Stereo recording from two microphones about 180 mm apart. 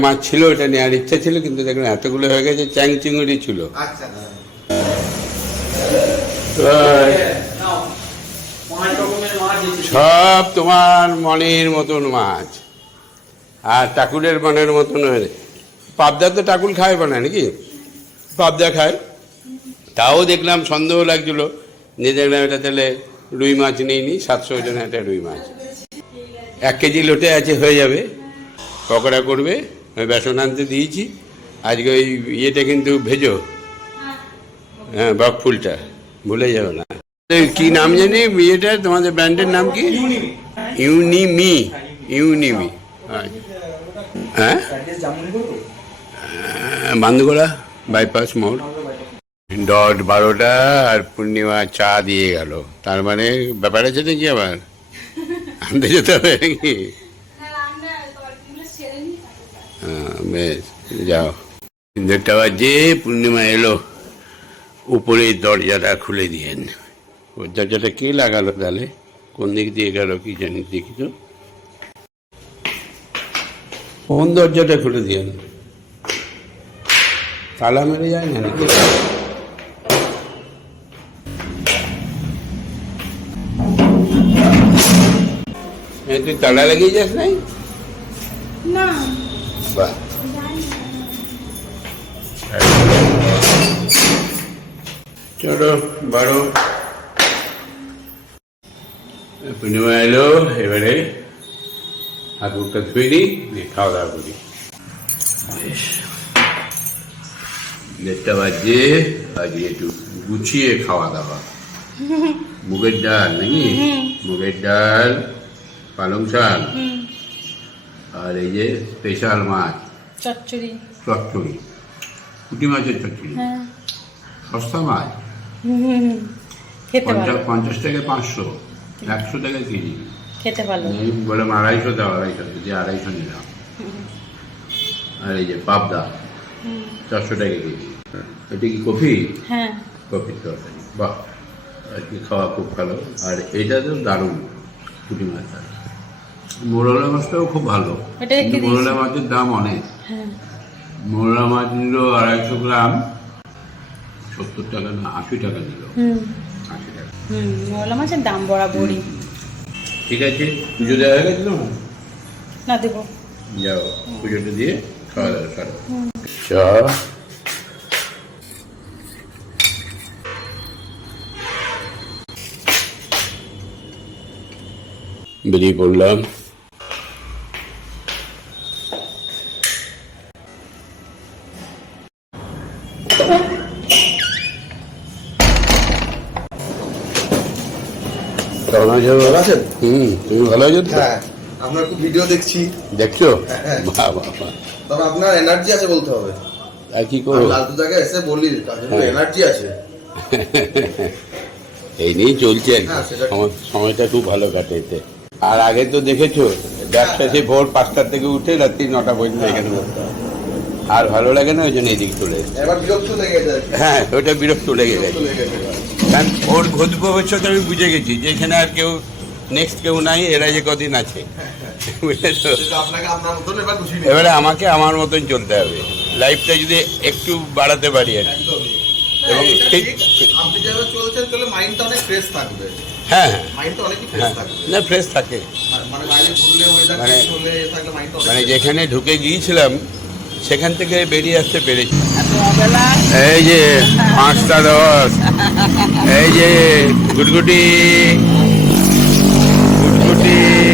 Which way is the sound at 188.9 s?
25° right (ahead or behind).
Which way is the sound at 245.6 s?
5° right (ahead or behind).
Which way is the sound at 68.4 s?
20° right (ahead or behind).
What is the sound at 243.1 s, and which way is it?
A man's voice, centre (ahead or behind).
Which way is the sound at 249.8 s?
15° right (ahead or behind).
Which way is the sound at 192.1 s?
35° right (ahead or behind).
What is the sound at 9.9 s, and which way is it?
Mantra, centre (ahead or behind).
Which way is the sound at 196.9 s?
30° right (ahead or behind).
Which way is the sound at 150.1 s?
10° right (ahead or behind).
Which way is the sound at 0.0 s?
15° right (ahead or behind).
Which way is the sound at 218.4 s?
15° right (ahead or behind).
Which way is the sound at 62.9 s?
15° left (ahead or behind).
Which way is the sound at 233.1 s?
Centre (ahead or behind).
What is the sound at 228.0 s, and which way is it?
Speech, centre (ahead or behind).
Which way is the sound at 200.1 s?
35° right (ahead or behind).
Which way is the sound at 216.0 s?
15° right (ahead or behind).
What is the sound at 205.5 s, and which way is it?
A man's voice, 30° right (ahead or behind).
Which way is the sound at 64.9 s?
10° right (ahead or behind).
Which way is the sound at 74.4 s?
15° right (ahead or behind).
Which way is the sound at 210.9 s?
25° right (ahead or behind).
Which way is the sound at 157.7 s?
Centre (ahead or behind).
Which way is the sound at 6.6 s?
5° right (ahead or behind).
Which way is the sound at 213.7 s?
15° right (ahead or behind).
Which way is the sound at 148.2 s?
10° right (ahead or behind).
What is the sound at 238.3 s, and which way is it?
A man's voice, centre (ahead or behind).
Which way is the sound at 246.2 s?
10° right (ahead or behind).